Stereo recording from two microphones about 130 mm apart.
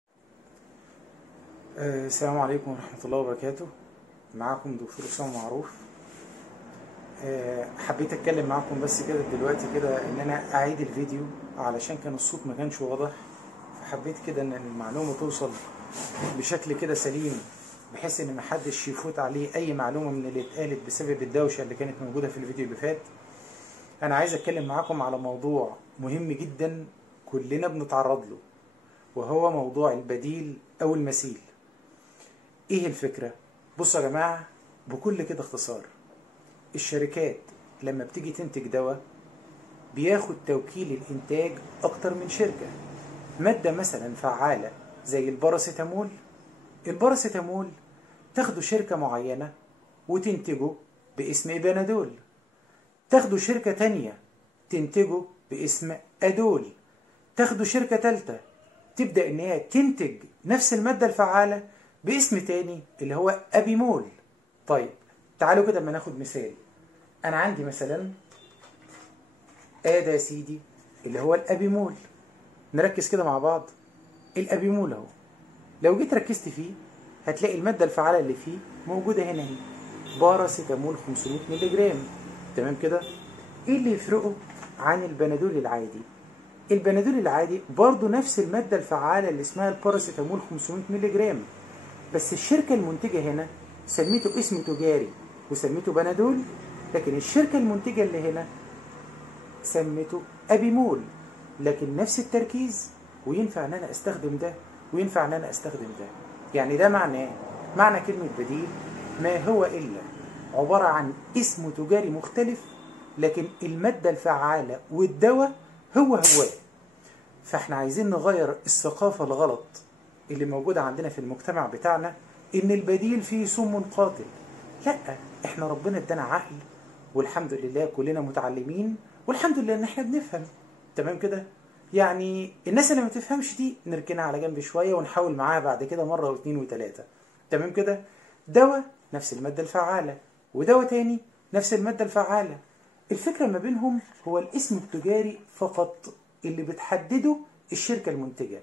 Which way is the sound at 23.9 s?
10° right (ahead or behind).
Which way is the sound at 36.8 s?
10° right (ahead or behind).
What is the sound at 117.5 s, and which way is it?
Speech, 5° right (ahead or behind).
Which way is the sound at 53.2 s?
10° right (ahead or behind).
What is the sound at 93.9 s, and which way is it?
A woman's voice, 10° right (ahead or behind).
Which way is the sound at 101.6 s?
15° right (ahead or behind).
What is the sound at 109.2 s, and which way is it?
Speech, 10° right (ahead or behind).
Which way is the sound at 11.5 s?
5° right (ahead or behind).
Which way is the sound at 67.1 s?
10° right (ahead or behind).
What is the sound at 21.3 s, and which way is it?
Speech, 5° right (ahead or behind).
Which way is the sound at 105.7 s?
10° right (ahead or behind).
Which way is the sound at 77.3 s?
5° right (ahead or behind).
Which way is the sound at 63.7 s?
10° right (ahead or behind).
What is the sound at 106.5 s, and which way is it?
A man's voice, 15° right (ahead or behind).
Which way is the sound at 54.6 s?
15° right (ahead or behind).